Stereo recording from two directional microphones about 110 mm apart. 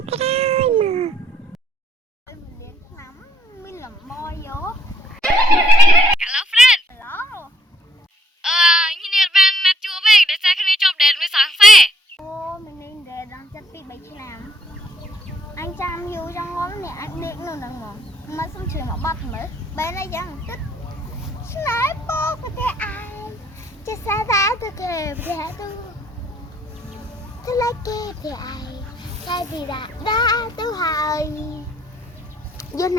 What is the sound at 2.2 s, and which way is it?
Children playing, 25° left (ahead or behind).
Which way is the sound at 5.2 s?
10° left (ahead or behind).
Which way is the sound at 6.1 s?
10° right (ahead or behind).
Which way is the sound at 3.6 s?
25° left (ahead or behind).